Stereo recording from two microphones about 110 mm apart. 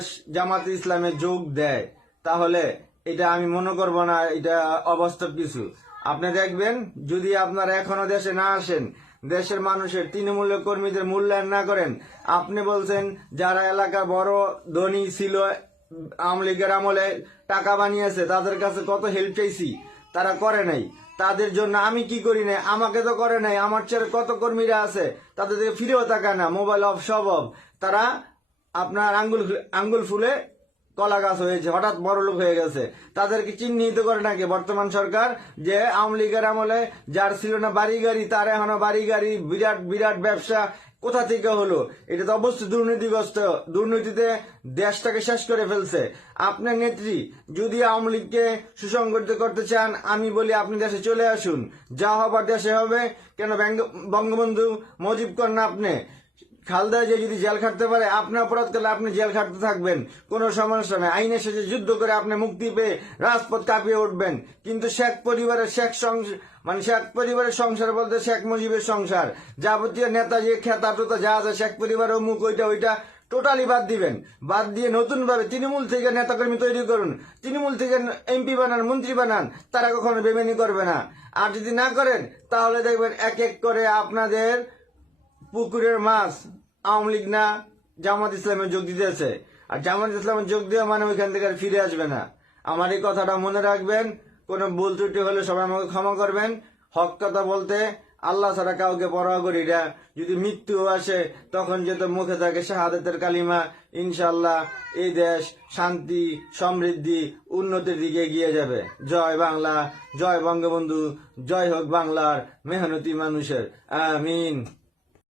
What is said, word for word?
জামাত ইসলামে যোগ দেয় তাহলে এটা আমি মনে করব না এটা অবাস্তব কিছু। আপনি দেখবেন যদি আপনারা এখনো দেশে না আসেন, দেশের মানুষের তৃণমূল কর্মীদের মূল্যায়ন না করেন, আপনি বলছেন যারা এলাকা বড় ধনী ছিল আওয়ামী লীগের আমলে টাকা বানিয়েছে তাদের কাছে কত হেল্প চাইছি, তারা করে নাই। তাদের জন্য আমি কি করি নাই, আমাকে তো করে নাই। আমার চেয়ে কত কর্মীরা আছে তাদের দিকে ফিরেও তাকায় না, মোবাইল অফ সব অফ। তারা আপনার আঙ্গুল আঙ্গুল ফুলে কলা গাছ হয়েছে, হঠাৎ বড় লোক হয়ে গেছে। তাদেরকে চিহ্নিত করে নাকি বর্তমান সরকার যে আওয়ামী লীগের আমলে যার ছিল না বাড়ি গাড়ি তার এখনো বাড়ি গাড়ি, বিরাট বিরাট ব্যবসা কোথা থেকে হলো? এটা তো অবশ্যই দুর্নীতিগ্রস্ত, দুর্নীতিতে দেশটাকে শেষ করে ফেলছে। আপনার নেত্রী যদি আওয়ামী লীগকে সুসংগঠিত করতে চান, আমি বলি আপনি দেশে চলে আসুন, যা হবার দেশে হবে। কেন বঙ্গবন্ধু মুজিব কন্যা আপনি খালদা যে যদি জেল খাটতে পারে, আপনি অপরাধ করলে আপনি জেল খাটতে থাকবেন, কোনো সমস্যা নেই। আইনের সাথে যুদ্ধ করে আপনি মুক্তি পেয়ে রাজপথ কাঁপিয়ে উঠবেন। কিন্তু শেখ পরিবারের শেখ মানে শেখ পরিবারের সংসার বলতে শেখ মুজিবের সংসার, যাবতীয় নেতা যে খেতা টোতা যা আছে শেখ পরিবারের অমুক ওইটা ওইটা টোটালি বাদ দিবেন। বাদ দিয়ে নতুন ভাবে তৃণমূল থেকে নেতাকর্মী তৈরি করুন, তৃণমূল থেকে এমপি বানান, মন্ত্রী বানান, তারা কখনো বেমানি করবে না। আর যদি না করেন তাহলে দেখবেন এক এক করে আপনাদের পুকুরের মাছ আওয়ামী লীগ না জামাত ইসলামে যোগ দিতেছে। আর জামাত ইসলামে যোগ দেওয়া মানে ওইখান থেকে আর ফিরে আসবে না। আমার এই কথাটা মনে রাখবেন। কোনো ভুল ত্রুটি হলে সবাই আমাকে ক্ষমা করবেন। হক কথা বলতে আল্লাহ ছাড়া কাউকে পরোয়া করি না। যদি মৃত্যু আসে তখন যেহেতু মুখে থাকে শাহাদাতের কালিমা, ইনশাআল্লাহ এই দেশ শান্তি, সমৃদ্ধি, উন্নতির দিকে এগিয়ে যাবে। জয় বাংলা, জয় বঙ্গবন্ধু, জয় হোক বাংলার মেহনতি মানুষের। আমিন।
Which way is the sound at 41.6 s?
20° right (ahead or behind).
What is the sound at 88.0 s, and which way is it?
A man's voice, 20° right (ahead or behind).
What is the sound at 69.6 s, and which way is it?
A man's voice, 15° right (ahead or behind).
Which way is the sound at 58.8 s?
25° right (ahead or behind).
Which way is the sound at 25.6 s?
20° right (ahead or behind).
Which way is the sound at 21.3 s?
30° right (ahead or behind).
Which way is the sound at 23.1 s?
25° right (ahead or behind).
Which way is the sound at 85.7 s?
20° right (ahead or behind).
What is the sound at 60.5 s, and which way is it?
Speech, 20° right (ahead or behind).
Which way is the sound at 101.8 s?
45° right (ahead or behind).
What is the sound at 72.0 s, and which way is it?
A man's voice, 15° right (ahead or behind).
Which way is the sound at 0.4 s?
20° right (ahead or behind).